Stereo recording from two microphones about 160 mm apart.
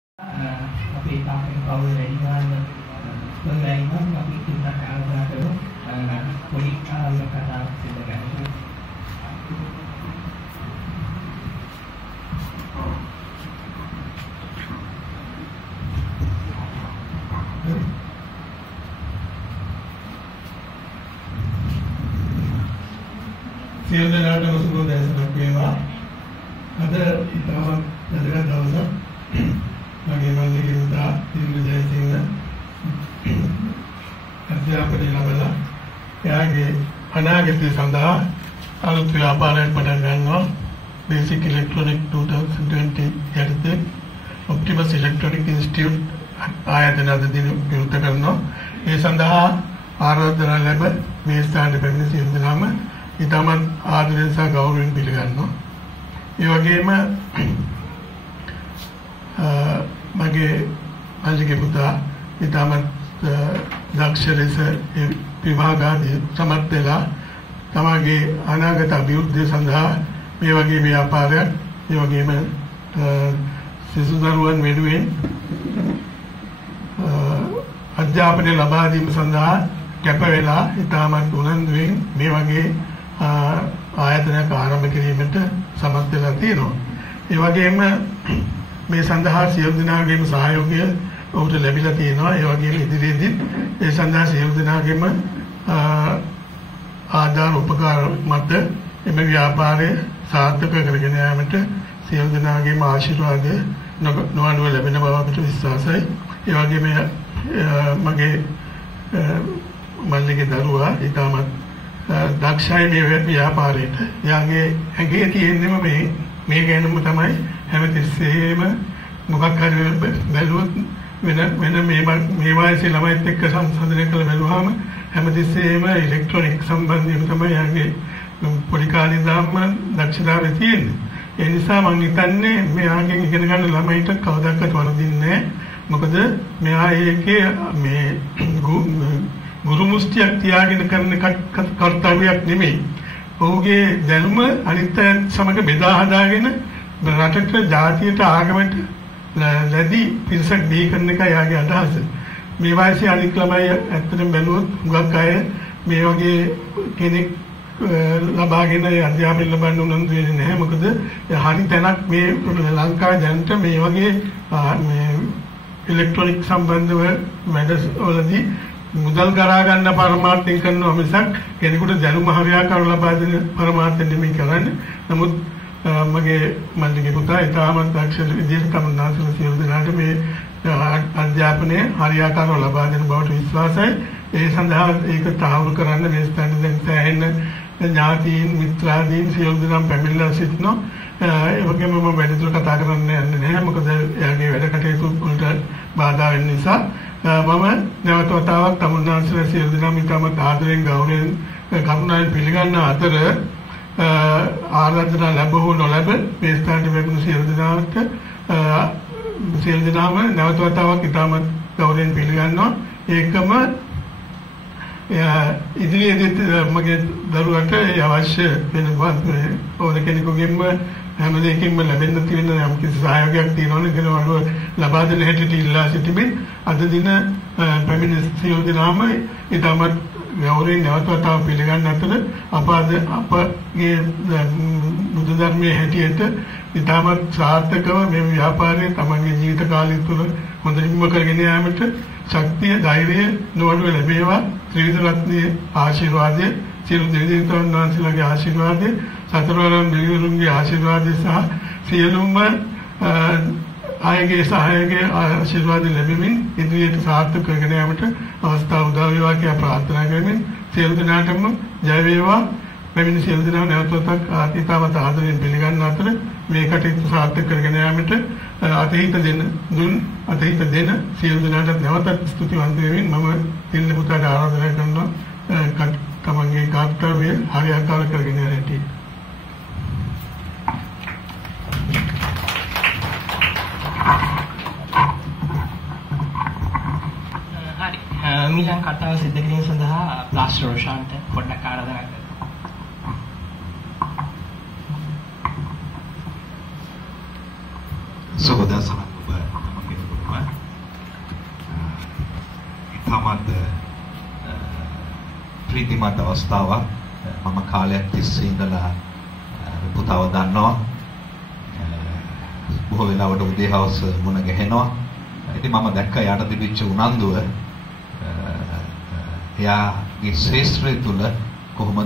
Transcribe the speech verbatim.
tapi tak kau lain kan lain kan tapi kita kalau berada kulit kalau kata sebagai itu siapa yang ada masuk ke dalam kewa ada tahu ada tahu tak bagaimana kita hidup jadi sehingga අධ්‍යාපනය ලැබලා එයාගේ අනාගතය සඳහා අලුත් ව්‍යාපාරයක් පටන් ගන්නවා basic ඉලෙක්ට්‍රොනික twenty twenty යටතේ ඔප්ටිමස් ඉලෙක්ට්‍රොනික ඉන්ස්ටිටියුට් ආයතන අද දින විවෘත කරනවා ඒ සඳහා ආරාධනා ලැබ මේ ස්ථානයේ පැමිණ සියලු දෙනාම ඉතාමත් ආදරයෙන් සහ ගෞරවයෙන් පිළිගන්නවා ඒ වගේම මගේ මල්ලිගේ පුතා ඉතාමත් දක්ෂ ලෙස විභාගාදී සමත් වෙලා තමගේ අනාගත අභිවෘද්ධිය සඳහා මේ වගේ ව්‍යාපාරයක් ඒ වගේම සිසු දරුවන් වෙනුවෙන් අධ්‍යාපනය ලබා දීම සඳහා කැප වෙලා ඉතාමත් උනන්දුවෙන් මේ වගේ ආයතනයක් ආරම්භ කිරීමට සමත් වෙලා තියෙනවා. ඒ වගේම මේ සඳහා සියලු දෙනාගේම සහයෝගය ඔහුට ලැබිලා තියෙනවා. ඒ වගේම ඉදිරියේදී ඒ සඳහා සියලු දෙනාගේම ආදාන උපකාර මත එම ව්‍යාපාරය සාර්ථක කරගෙන යාමට සියලු දෙනාගේම ආශිර්වාදය නොඅනුව ලැබෙන බව අපිට විශ්වාසයි. ඒ වගේම මගේ මල්ලිගේ දරුවා ඉතාමත් දක්ෂයි මේ ව්‍යාපාරයට. එයාගේ ඇඟේ තියෙන්නම මේ මේ ගැනම තමයි හැමතිස්සෙම මොකක් හරි බැලුවොත් වෙන වෙන මේ මේ වයසේ ළමයිත් එක්ක සංසන්දනය කළ බැලුවාම හැමතිස්සෙම ඉලෙක්ට්‍රොනික සම්බන්ධයෙන් තමයි යාගේ පොඩි කාලේ ඉඳන්ම දක්ෂතාවය තියෙන්නේ. ඒ නිසා මම හිතන්නේ මෙයාගෙන් ඉගෙන ගන්න ළමයිට කවදාවත් වරදින්නේ නැහැ. මොකද මෙයා ඒකේ මේ ගුරු මුස්තියක් තියාගෙන කරන කර්තව්‍යයක් නෙමෙයි. ඔහුගේ දැනුම අනිත් සමග බෙදා හදාගෙන රටට ජාතියට ආගමට ලැබී පිරිසක් බිහි කරන එක යාගේ අදහස. මේ වයසේ අනිත් ළමයි ඇත්තටම බැලුවොත් හුඟක් අය මේ වගේ කෙනෙක් ලබාගෙන අධ්‍යාපනය ලබන්න උනන්දු වෙන්නේ නැහැ. මොකද හරි තැනක් මේ ලංකාවේ දැනට මේ වගේ මේ ඉලෙක්ට්‍රොනික සම්බන්ධව වැඩවලදී මුදල් කරා ගන්න පරමාර්ථයෙන් කරනවා මිසක් කෙනෙකුට දැනුම හරියාකාරව ලබා දෙන පරමාර්ථයෙන් නෙමෙයි කරන්නේ. නමුත් මගේ මල්ලිගේ පුතා ඊටාමත් දක්ෂ විදිහට කමනාසල සියලු දෙනාට මේ අධ්‍යාපනය හරියාකාරව ලබා දෙන බවට විශ්වාසයි. ඒ සඳහා ඒක තහවුරු කරන්න මේ ස්ථානයේ දැන් සෑහෙන ඥාතීන් මිත්‍රාදීන් සියලු දෙනාම පැමිණලා සිටිනවා. ඒ වගේම මම වැඩිදුර කතා කරන්න යන්නේ නැහැ. මොකද එයාගේ වැඩ කටයුතු වලට බාධා වෙන නිසා මම නැවත වතාවක් තමුන්නාන්සලා සියලු දෙනාම ඉතාමත් ආදරෙන් ගෞරවයෙන් කරුණාවෙන් පිළිගන්න අතර ආරාධනා ලැබුණු නොලැබ මේ ස්ථානයේ වැටුණු සියලු දෙනාට සියලු දෙනාම නැවත වතාවක් ඉතාමත් ගෞරවයෙන් පිළිගන්නවා. ඒකම ඉදිරියේදී මගේ දරුවන්ට අවශ්‍ය වෙන ඕන කෙනෙකුගෙන්ම හැම දෙයකින්ම ලැබෙන්න තියෙන යම් කිසි සහයෝගයක් තියෙනවනේ ඒක වඩුව ලබා දෙන හැටියට ඉල්ලා සිටිමින් අද දින පැමිණ සියලු දෙනාම ඉතාමත් ගෞරවයෙන් නැවත වතාවක් පිළිගන්න අතර අප අද අපගේ බුදු ධර්මයේ හැටියට ඉතාමත් සාර්ථකව මේ ව්‍යාපාරයේ තමන්ගේ ජීවිත කාලය තුළ හොඳින්ම කරගෙන යාමට ශක්තිය ධෛර්යය නොවඩුව ලැබේවා. ත්‍රිවිධ රත්නයේ ආශිර්වාදය සියලු දෙවියන් වහන්සේලාගේ ආශිර්වාදය සතරවරම් දෙවිවරුන්ගේ ආශිර්වාදය සහ සියලුම ආයගේ සහායගේ ආශිර්වාද ලැබෙමින් ඉදිරියට සාර්ථක කරගෙන යාමට අවස්ථාව උදා වේවා කියලා ප්‍රාර්ථනා කරමින් සියලු දෙනාටම ජය වේවා. පැමිණි සියලු දෙනා නැවතත් ආතිතාවත ආදරයෙන් පිළිගන්න අතර මේ කටයුතු සාර්ථක කරගෙන යාමට අතීත දෙන දුන් අතීත දෙන සියලු දෙනාට නැවතත් ස්තුතිවන්ත වෙමින් මම තිල්ල පුතාට ආරාධනා කරනවා තමන්ගේ කාර්යය හරියාකාර කරගෙන යන්න හැටි. හරි ඊළඟ කතාව සිද්ධ කිරීම සඳහා ප්ලාස්ටර් රොෂාන්ට පොඩ්ඩක් ආරාධනා කරනවා. සහෝදර සමන් ඔබ තමන්ගේ පුරුම ඉතාමත් ප්‍රීතිමත් අවස්ථාවක්. මම කාලයක් තිස්සේ ඉඳලා පුතාව දන්නවා. බොහෝ වෙලාවට උදේ හවස මුණ ගැහෙනවා. ඉතින් මම දැක්ක යාට තිබිච්ච උනන්දුව එයාගේ ශ්‍රේෂ්ඨත්වය තුළ කොහොමද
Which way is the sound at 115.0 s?
Centre (ahead or behind).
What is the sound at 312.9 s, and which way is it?
A man's voice, centre (ahead or behind).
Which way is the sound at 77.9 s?
Centre (ahead or behind).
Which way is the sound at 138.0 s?
Centre (ahead or behind).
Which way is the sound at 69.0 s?
Centre (ahead or behind).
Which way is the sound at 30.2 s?
Centre (ahead or behind).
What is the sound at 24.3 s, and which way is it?
A man's voice, centre (ahead or behind).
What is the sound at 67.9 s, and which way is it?
A man's voice, centre (ahead or behind).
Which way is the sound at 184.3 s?
Centre (ahead or behind).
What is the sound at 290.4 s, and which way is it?
A man's voice, 15° right (ahead or behind).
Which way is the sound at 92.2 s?
Centre (ahead or behind).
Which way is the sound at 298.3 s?
Centre (ahead or behind).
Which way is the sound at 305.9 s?
Centre (ahead or behind).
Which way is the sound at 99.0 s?
Centre (ahead or behind).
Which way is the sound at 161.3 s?
Centre (ahead or behind).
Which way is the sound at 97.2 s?
20° right (ahead or behind).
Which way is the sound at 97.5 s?
Centre (ahead or behind).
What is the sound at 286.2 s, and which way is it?
Rodents, centre (ahead or behind).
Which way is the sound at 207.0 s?
Centre (ahead or behind).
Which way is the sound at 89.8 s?
Centre (ahead or behind).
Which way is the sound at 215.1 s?
Centre (ahead or behind).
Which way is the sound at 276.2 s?
Centre (ahead or behind).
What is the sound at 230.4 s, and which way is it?
Speech, centre (ahead or behind).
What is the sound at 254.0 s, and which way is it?
A man's voice, centre (ahead or behind).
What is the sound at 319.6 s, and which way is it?
A man's voice, 5° left (ahead or behind).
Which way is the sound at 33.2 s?
Centre (ahead or behind).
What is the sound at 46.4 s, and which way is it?
A man's voice, centre (ahead or behind).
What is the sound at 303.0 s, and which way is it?
A man's voice, centre (ahead or behind).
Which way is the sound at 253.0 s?
Centre (ahead or behind).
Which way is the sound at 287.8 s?
10° right (ahead or behind).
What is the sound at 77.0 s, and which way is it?
Dog, centre (ahead or behind).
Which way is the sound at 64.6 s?
Centre (ahead or behind).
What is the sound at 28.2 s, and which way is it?
A man's voice, centre (ahead or behind).